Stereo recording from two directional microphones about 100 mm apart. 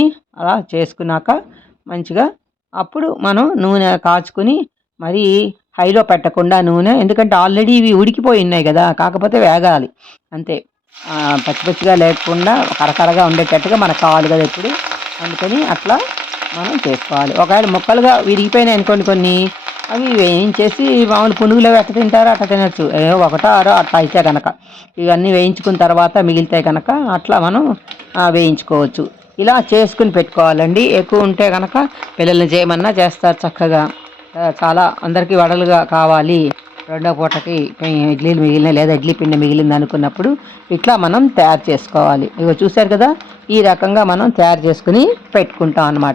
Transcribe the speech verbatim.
అలా చేసుకున్నాక మంచిగా అప్పుడు మనం నూనె కాచుకుని మరీ హైలో పెట్టకుండా నూనె, ఎందుకంటే ఆల్రెడీ ఇవి ఉడికిపోయి ఉన్నాయి కదా, కాకపోతే వేగాలి అంతే, పచ్చి పచ్చిగా లేకుండా కరకరగా ఉండేటట్టుగా మనకు కావాలి కదా ఇప్పుడు, అందుకని అట్లా మనం చేసుకోవాలి. ఒకవేళ ముక్కలుగా విరిగిపోయినాయి అనుకోండి కొన్ని, అవి వేయించేసి మామూలు పునుగులో ఎట్ట తింటారో అట్లా తినచ్చు, ఒకటో ఆరో అట్లా అయితే కనుక, ఇవన్నీ వేయించుకున్న తర్వాత మిగిలితే కనుక అట్లా మనం వేయించుకోవచ్చు. ఇలా చేసుకుని పెట్టుకోవాలండి. ఎక్కువ ఉంటే కనుక పిల్లల్ని చేయమన్నా చేస్తారు చక్కగా. చాలా అందరికీ వడలుగా కావాలి, రెండో పూటకి ఇడ్లీలు మిగిలిన లేదా ఇడ్లీ పిండి మిగిలింది అనుకున్నప్పుడు ఇట్లా మనం తయారు చేసుకోవాలి. ఇగో చూసారు కదా, ఈ రకంగా మనం తయారు చేసుకుని పెట్టుకుంటాం అన్నమాట.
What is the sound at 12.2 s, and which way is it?
Frying, 10° right (ahead or behind).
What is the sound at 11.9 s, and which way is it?
Speech, 15° left (ahead or behind).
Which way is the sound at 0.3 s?
15° left (ahead or behind).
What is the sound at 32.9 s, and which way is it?
Speech, 20° left (ahead or behind).